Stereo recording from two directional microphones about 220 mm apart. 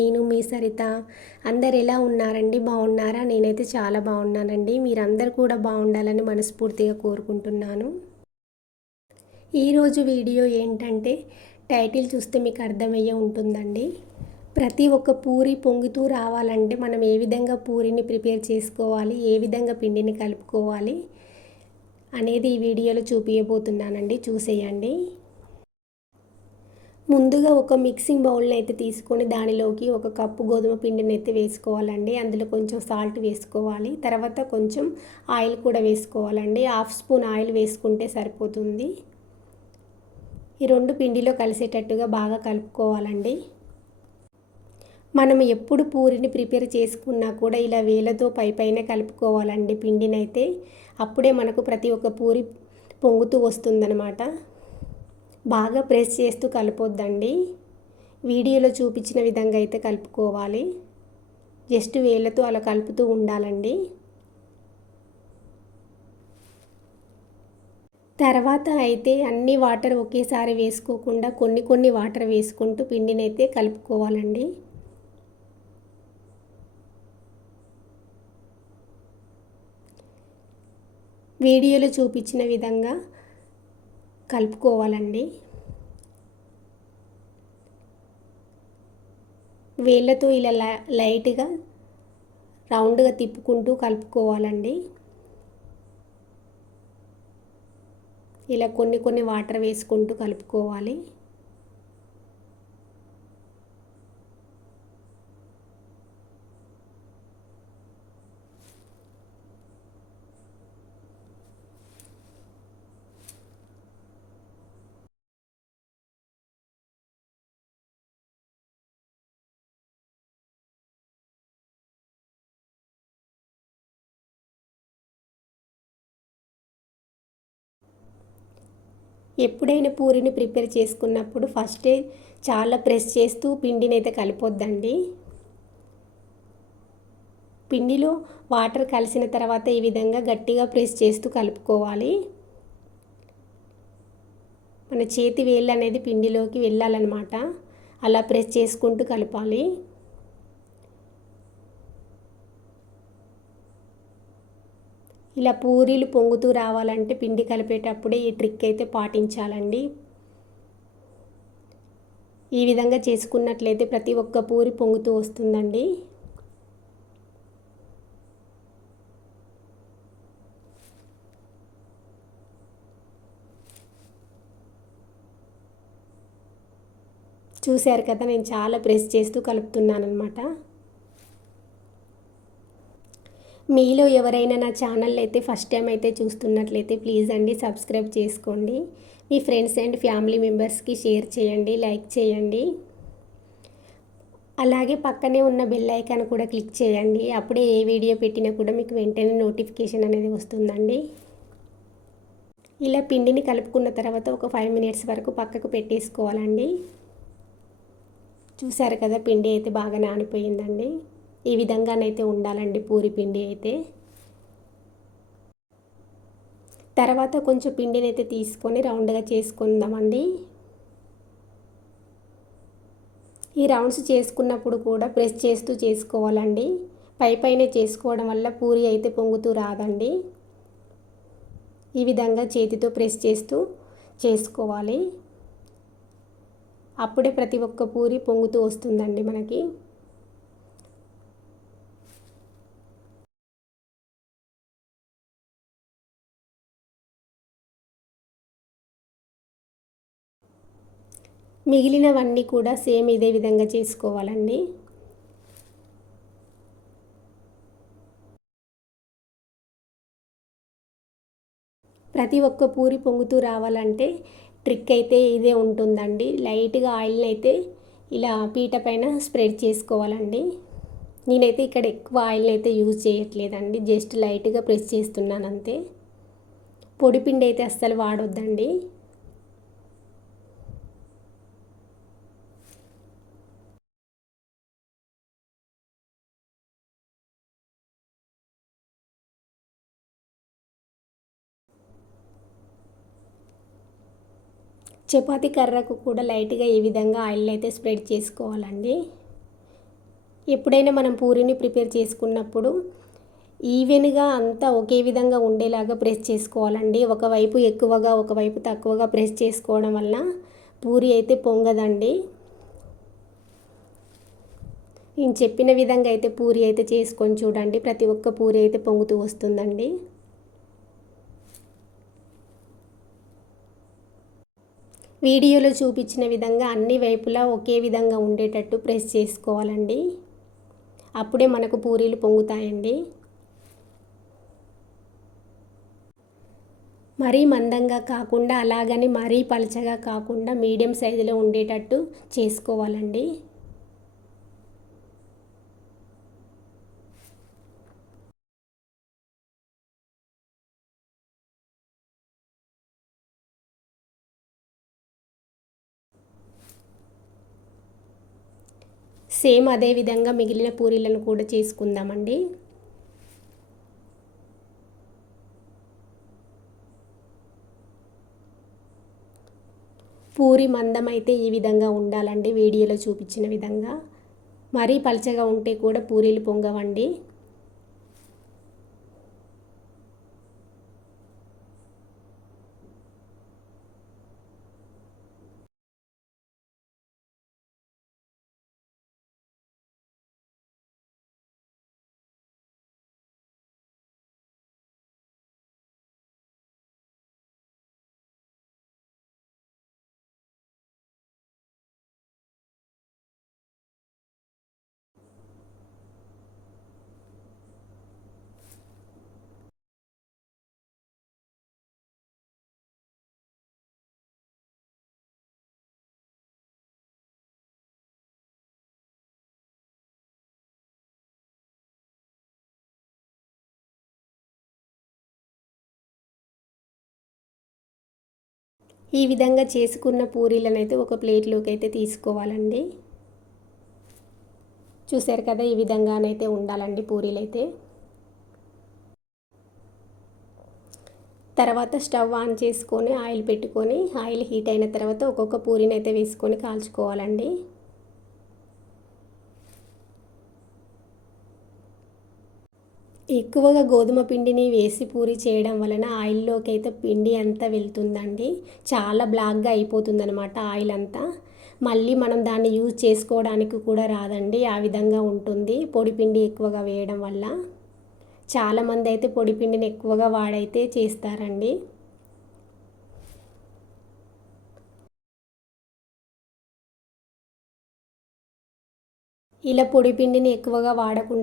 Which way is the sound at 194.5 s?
30° left (ahead or behind).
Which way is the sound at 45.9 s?
30° left (ahead or behind).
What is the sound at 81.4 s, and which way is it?
A woman's voice, 35° left (ahead or behind).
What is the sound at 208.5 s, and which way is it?
A woman's voice, 25° left (ahead or behind).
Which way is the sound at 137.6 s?
30° left (ahead or behind).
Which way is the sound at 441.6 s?
25° left (ahead or behind).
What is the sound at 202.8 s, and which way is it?
A woman's voice, 30° left (ahead or behind).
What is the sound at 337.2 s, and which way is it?
Speech, 30° left (ahead or behind).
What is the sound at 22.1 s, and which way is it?
A woman's voice, 35° left (ahead or behind).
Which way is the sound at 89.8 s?
30° left (ahead or behind).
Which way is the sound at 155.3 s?
30° left (ahead or behind).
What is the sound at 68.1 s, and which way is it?
A woman's voice, 30° left (ahead or behind).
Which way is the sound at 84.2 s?
30° left (ahead or behind).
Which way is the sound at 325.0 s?
30° left (ahead or behind).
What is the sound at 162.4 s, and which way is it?
A woman's voice, 30° left (ahead or behind).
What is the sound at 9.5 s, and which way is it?
A woman's voice, 40° left (ahead or behind).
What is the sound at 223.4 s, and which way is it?
A woman's voice, 25° left (ahead or behind).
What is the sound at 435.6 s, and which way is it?
A woman's voice, 20° left (ahead or behind).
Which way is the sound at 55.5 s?
30° left (ahead or behind).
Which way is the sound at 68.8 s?
30° left (ahead or behind).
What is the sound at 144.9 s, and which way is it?
A woman's voice, 30° left (ahead or behind).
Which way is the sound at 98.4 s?
30° left (ahead or behind).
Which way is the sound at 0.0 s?
40° left (ahead or behind).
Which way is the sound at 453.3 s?
30° left (ahead or behind).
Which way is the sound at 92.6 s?
30° left (ahead or behind).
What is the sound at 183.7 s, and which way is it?
A woman's voice, 25° left (ahead or behind).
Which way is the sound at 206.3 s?
30° left (ahead or behind).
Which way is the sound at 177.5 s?
25° left (ahead or behind).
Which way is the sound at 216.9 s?
25° left (ahead or behind).